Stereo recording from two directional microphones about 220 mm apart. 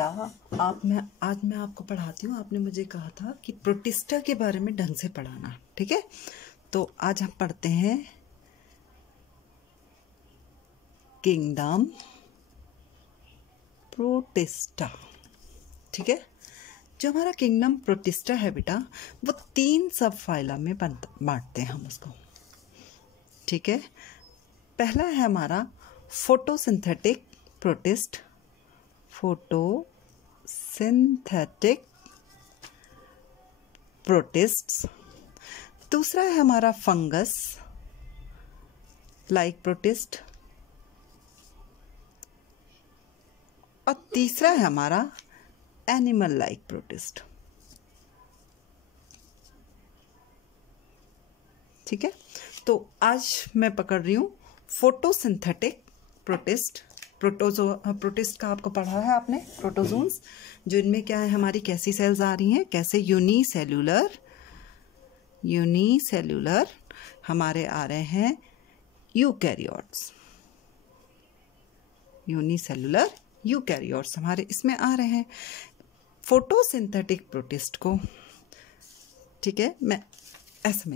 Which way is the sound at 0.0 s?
15° left (ahead or behind).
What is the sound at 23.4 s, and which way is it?
Speech, 45° left (ahead or behind).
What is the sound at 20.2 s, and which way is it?
Speech, 40° left (ahead or behind).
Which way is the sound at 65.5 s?
45° left (ahead or behind).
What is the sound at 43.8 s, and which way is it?
Speech, 40° left (ahead or behind).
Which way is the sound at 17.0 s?
40° left (ahead or behind).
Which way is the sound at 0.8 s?
45° left (ahead or behind).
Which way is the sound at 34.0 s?
35° left (ahead or behind).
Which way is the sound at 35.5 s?
40° left (ahead or behind).